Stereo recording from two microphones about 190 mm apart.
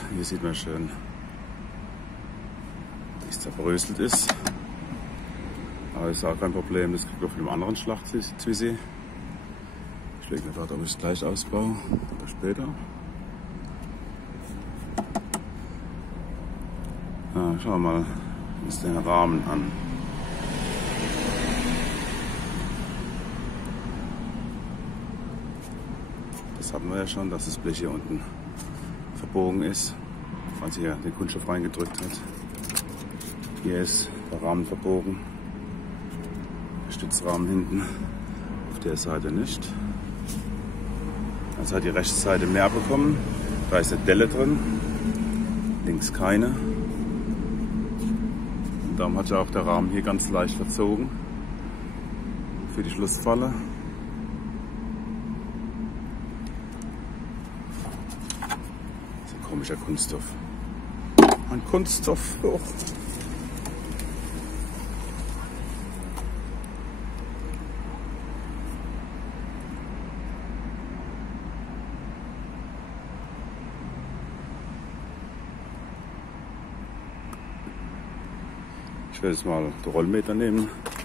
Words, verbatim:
Hier sieht man schön, wie es zerbröselt ist. Aber ist auch kein Problem, das kriegt man von einem anderen Schlachtzwiesi. Ich lege mir dort, ob ich es gleich ausbaue oder später. Ja, schauen wir mal uns den Rahmen an. Das hatten wir ja schon, dass das Blech hier unten verbogen ist, als hier den Kunststoff reingedrückt hat. Hier ist der Rahmen verbogen, der Stützrahmen hinten, auf der Seite nicht. Also hat die rechte Seite mehr bekommen, da ist eine Delle drin, links keine. Und darum hat ja auch der Rahmen hier ganz leicht verzogen für die Schlussfalle. Komischer Kunststoff. Ein Kunststoffbruch. Ich werde jetzt mal den Rollmeter nehmen.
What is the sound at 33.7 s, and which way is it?
Speech, 10° right (ahead or behind).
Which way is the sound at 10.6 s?
25° right (ahead or behind).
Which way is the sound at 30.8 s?
10° right (ahead or behind).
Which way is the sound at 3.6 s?
Centre (ahead or behind).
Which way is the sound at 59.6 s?
Centre (ahead or behind).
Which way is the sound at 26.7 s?
Centre (ahead or behind).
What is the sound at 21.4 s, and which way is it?
Vehicle, 65° right (ahead or behind).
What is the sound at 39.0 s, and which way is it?
Speech, 5° right (ahead or behind).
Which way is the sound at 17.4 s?
10° left (ahead or behind).